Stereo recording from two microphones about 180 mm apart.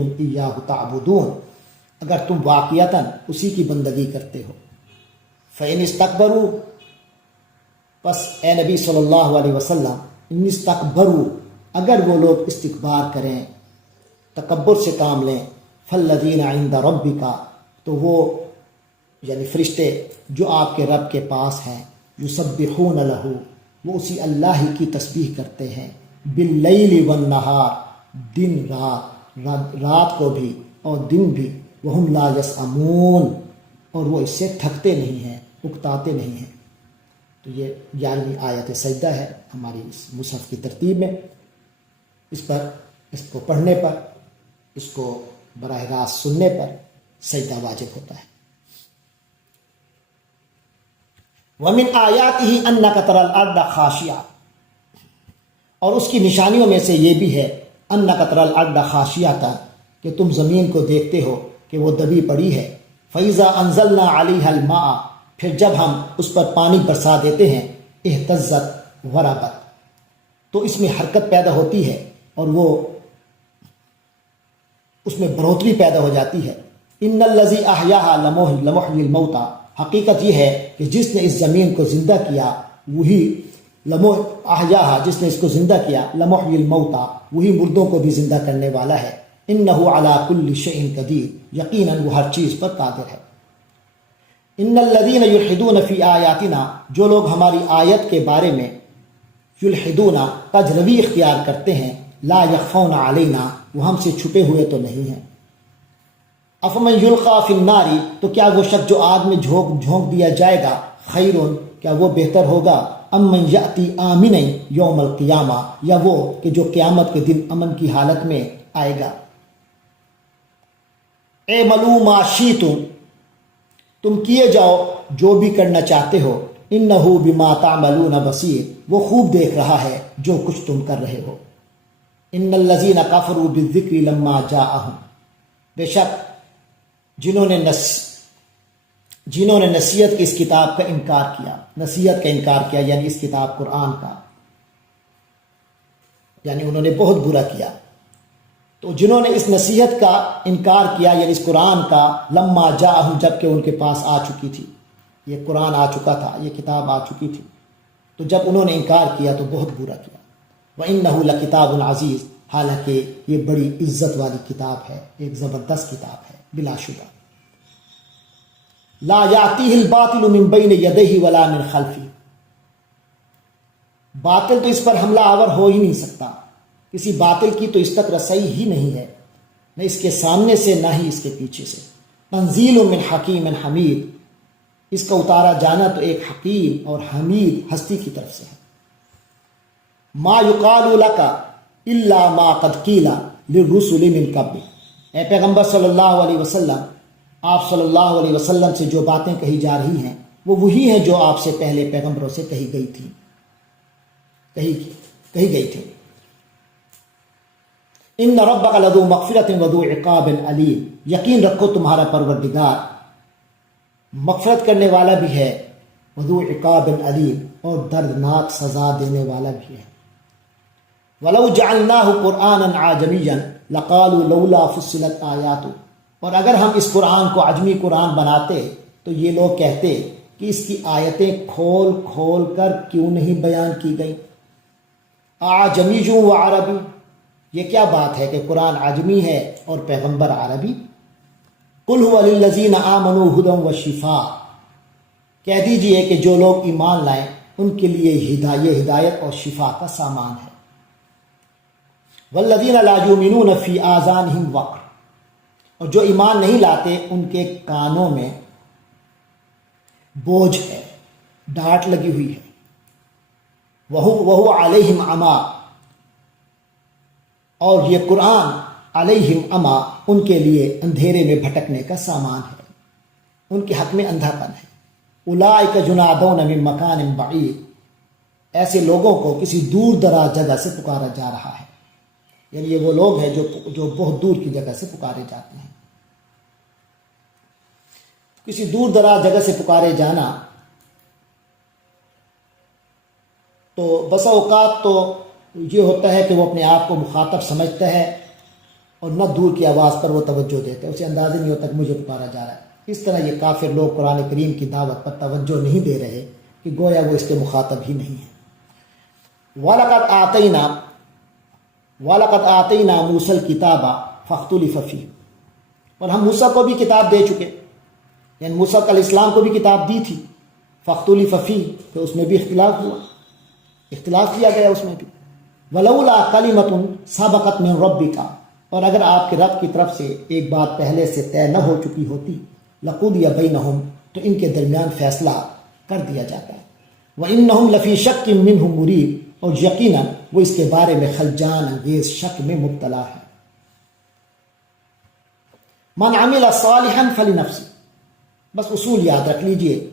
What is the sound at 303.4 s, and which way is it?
A man's voice, 45° right (ahead or behind).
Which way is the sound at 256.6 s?
40° right (ahead or behind).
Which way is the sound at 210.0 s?
40° right (ahead or behind).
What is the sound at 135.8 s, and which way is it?
A man's voice, 40° right (ahead or behind).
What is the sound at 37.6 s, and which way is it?
Speech, 45° right (ahead or behind).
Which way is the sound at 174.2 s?
45° right (ahead or behind).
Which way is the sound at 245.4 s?
40° right (ahead or behind).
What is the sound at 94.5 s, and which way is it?
Speech, 45° right (ahead or behind).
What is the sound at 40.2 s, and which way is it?
Speech, 45° right (ahead or behind).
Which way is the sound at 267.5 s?
45° right (ahead or behind).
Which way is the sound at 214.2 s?
45° right (ahead or behind).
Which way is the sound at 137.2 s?
45° right (ahead or behind).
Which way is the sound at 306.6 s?
45° right (ahead or behind).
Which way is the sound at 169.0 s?
40° right (ahead or behind).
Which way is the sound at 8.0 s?
45° right (ahead or behind).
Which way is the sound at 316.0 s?
45° right (ahead or behind).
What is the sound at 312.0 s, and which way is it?
A man's voice, 45° right (ahead or behind).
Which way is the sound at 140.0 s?
40° right (ahead or behind).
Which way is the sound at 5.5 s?
45° right (ahead or behind).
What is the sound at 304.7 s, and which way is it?
A man's voice, 45° right (ahead or behind).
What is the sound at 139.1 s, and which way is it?
A man's voice, 40° right (ahead or behind).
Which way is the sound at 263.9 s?
45° right (ahead or behind).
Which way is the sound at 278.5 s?
45° right (ahead or behind).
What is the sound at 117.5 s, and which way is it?
A man's voice, 45° right (ahead or behind).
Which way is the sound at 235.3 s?
45° right (ahead or behind).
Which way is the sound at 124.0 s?
45° right (ahead or behind).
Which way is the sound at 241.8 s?
40° right (ahead or behind).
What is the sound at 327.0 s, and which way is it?
Speech, 40° right (ahead or behind).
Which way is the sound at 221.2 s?
40° right (ahead or behind).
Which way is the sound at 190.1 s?
45° right (ahead or behind).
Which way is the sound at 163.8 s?
40° right (ahead or behind).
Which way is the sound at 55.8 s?
40° right (ahead or behind).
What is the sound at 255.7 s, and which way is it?
A man's voice, 40° right (ahead or behind).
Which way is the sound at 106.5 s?
45° right (ahead or behind).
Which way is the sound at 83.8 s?
45° right (ahead or behind).